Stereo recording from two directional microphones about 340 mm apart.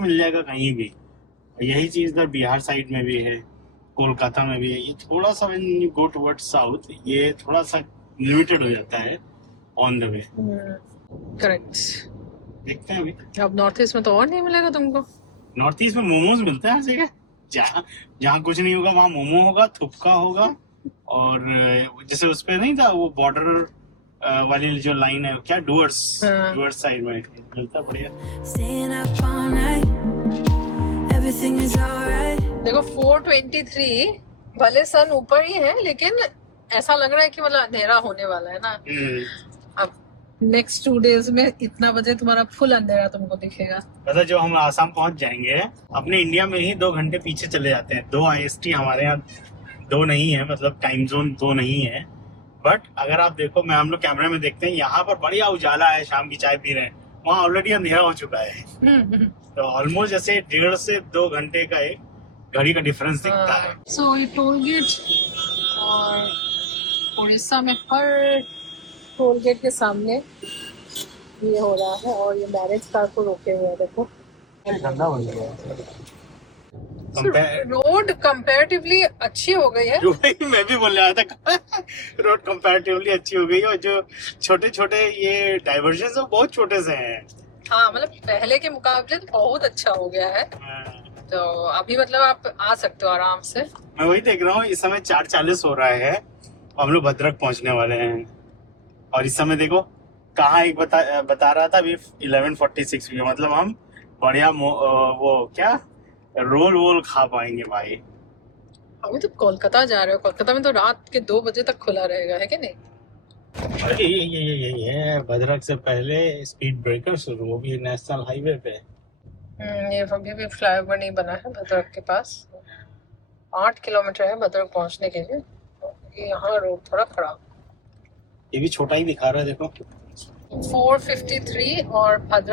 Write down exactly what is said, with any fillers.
मिल जाएगा कहीं भी। यही चीज़ इधर बिहार साइड में भी है, कोलकाता में भी है। ये थोड़ा सा when you go towards south ये थोड़ा सा लिमिटेड हो जाता है ऑन द वे। करेक्ट। देखते हैं अभी। अब नॉर्थ ईस्ट में तो और नहीं मिलेगा तुमको। नॉर्थ ईस्ट में मोमोज मिलते हैं हर जगह। जहाँ जहाँ कुछ नहीं होगा वहाँ मोमो होगा, थुपका होगा। और जैसे उस पे नहीं था वो बॉर्डर वाली जो लाइन है क्या, डुअर्स डुअर्स साइड में मिलता बढ़िया। देखो फोर ट्वेंटी थ्री भले सन ऊपर ही है लेकिन ऐसा लग रहा है कि मतलब अंधेरा होने वाला है ना। अब नेक्स्ट टू डेज में इतना बजे तुम्हारा फुल अंधेरा तुमको दिखेगा। मतलब जो हम आसाम पहुंच जाएंगे अपने इंडिया में ही दो घंटे पीछे चले जाते हैं। दो आई एस टी हमारे यहाँ दो नहीं है, मतलब टाइम जोन दो नहीं है। बट अगर आप देखो, मैं हम लोग कैमरे में देखते हैं यहाँ पर बढ़िया उजाला है, शाम की चाय पी रहे हैं, वहाँ ऑलरेडी अंधेरा हो चुका है। तो ऑलमोस्ट जैसे डेढ़ से दो घंटे का एक घड़ी का डिफरेंस दिखता है। सो ये टोल गेट और उड़ीसा में हर टोल गेट के सामने ये हो रहा है और ये मैरिज कार को रोके हुए हैं। देखो गंदा बन गया है। रोड कंपैरेटिवली अच्छी हो गई है। मैं भी बोल रहा था रोड कंपैरेटिवली अच्छी हो गई है और जो छोटे छोटे ये डाइवर्जन है बहुत छोटे से हैं। हाँ मतलब पहले के मुकाबले तो बहुत अच्छा हो गया है। तो अभी मतलब आप आ सकते हो आराम से। मैं वही देख रहा हूँ, इस समय चार चालीस हो रहा है और हम लोग भद्रक पहुँचने वाले हैं। और इस समय देखो कहाँ एक बता बता रहा था अभी इलेवन फोर्टी सिक्स, मतलब हम बढ़िया वो क्या रोल वोल खा पाएंगे भाई। अभी तो कोलकाता जा रहे हो, कोलकाता में तो रात के दो बजे तक खुला रहेगा है कि नहीं? अरे ये ये ये ये ये भद्रक से पहले स्पीड ब्रेकर शुरू, वो भी नेशनल हाईवे पे। हम्म ये अभी भी फ्लाईओवर नहीं बना है भद्रक के पास। आठ किलोमीटर है भद्रक पहुंचने के लिए। ये यहाँ रोड थोड़ा खराब, ये भी छोटा ही दिखा रहा है देखो। फोर फिफ्टी थ्री और भद्रक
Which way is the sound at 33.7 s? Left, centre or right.
Centre.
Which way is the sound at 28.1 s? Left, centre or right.
Centre.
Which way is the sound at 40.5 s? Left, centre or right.
Right.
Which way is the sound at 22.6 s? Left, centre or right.
Right.